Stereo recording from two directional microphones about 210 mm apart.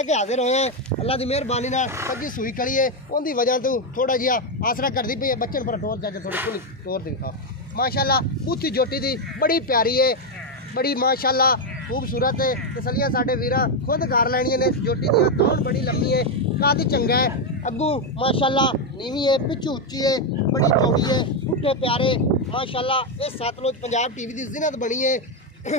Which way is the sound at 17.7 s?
25° left (ahead or behind).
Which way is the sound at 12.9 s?
45° left (ahead or behind).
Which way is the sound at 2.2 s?
40° left (ahead or behind).